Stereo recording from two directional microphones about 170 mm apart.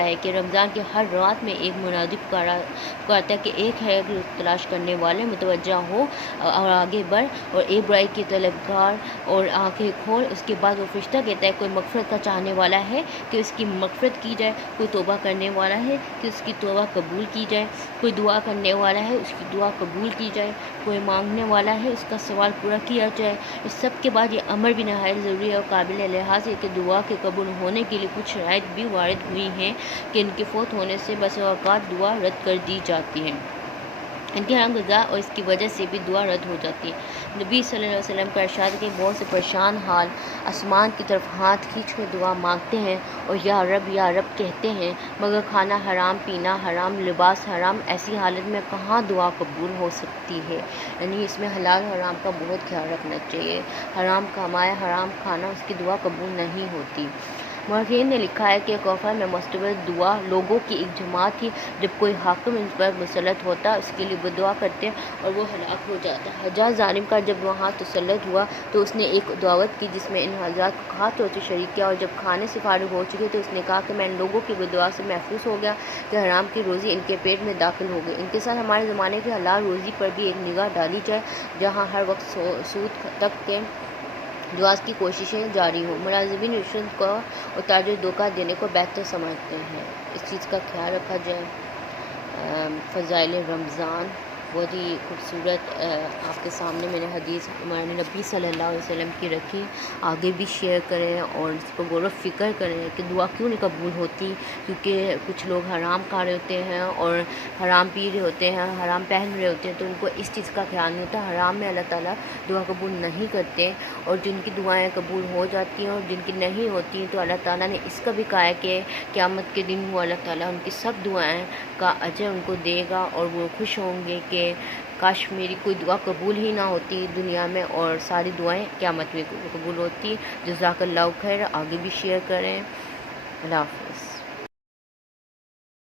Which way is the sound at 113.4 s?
15° left (ahead or behind).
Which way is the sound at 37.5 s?
35° left (ahead or behind).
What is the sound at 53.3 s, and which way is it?
Speech, 15° left (ahead or behind).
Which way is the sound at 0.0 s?
30° left (ahead or behind).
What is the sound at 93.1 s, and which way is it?
Speech, 25° left (ahead or behind).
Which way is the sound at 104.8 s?
10° left (ahead or behind).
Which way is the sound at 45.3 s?
10° left (ahead or behind).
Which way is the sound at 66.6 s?
15° left (ahead or behind).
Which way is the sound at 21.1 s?
35° left (ahead or behind).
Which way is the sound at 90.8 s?
20° left (ahead or behind).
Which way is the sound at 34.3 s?
35° left (ahead or behind).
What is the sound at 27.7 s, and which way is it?
Speech, 35° left (ahead or behind).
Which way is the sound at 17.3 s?
40° left (ahead or behind).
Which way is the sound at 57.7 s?
15° left (ahead or behind).